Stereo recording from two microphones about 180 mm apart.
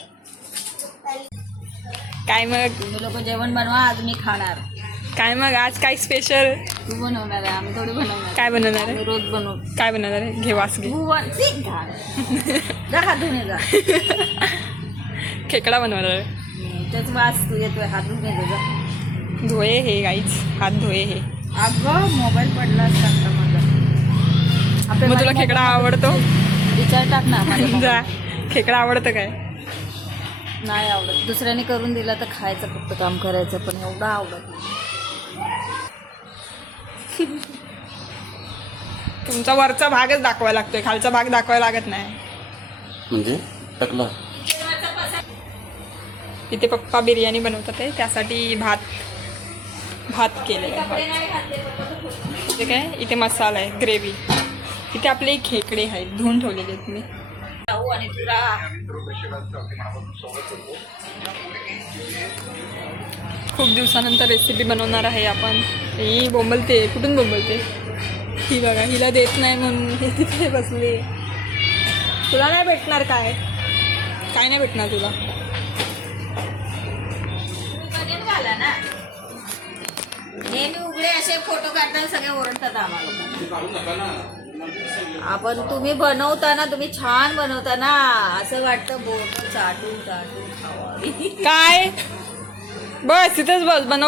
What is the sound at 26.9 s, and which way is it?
A woman's voice, 20° right (ahead or behind).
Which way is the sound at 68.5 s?
30° left (ahead or behind).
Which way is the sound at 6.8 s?
20° right (ahead or behind).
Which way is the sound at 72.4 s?
20° left (ahead or behind).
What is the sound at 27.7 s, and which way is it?
Speech, 10° right (ahead or behind).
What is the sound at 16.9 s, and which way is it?
A woman's voice, 20° right (ahead or behind).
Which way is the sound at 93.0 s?
Centre (ahead or behind).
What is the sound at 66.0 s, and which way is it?
Speech, 25° right (ahead or behind).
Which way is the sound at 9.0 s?
25° right (ahead or behind).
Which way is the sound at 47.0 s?
10° right (ahead or behind).